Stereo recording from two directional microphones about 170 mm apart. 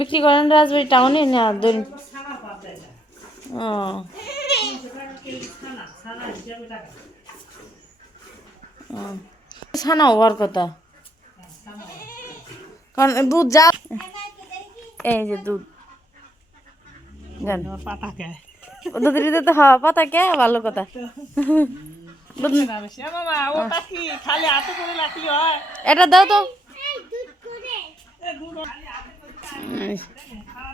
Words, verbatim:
বিক্রি করেন রাজবাড়ি টাউনে না ধরুন? ও ছানা হওয়ার কথা, কারণ দুধ যা এই যে দুধ দুধ দিতে তো হওয়া পাতা কে ভালো কথা। এটা দাও তো।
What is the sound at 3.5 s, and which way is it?
A woman's voice, 30° left (ahead or behind).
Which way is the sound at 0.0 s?
30° left (ahead or behind).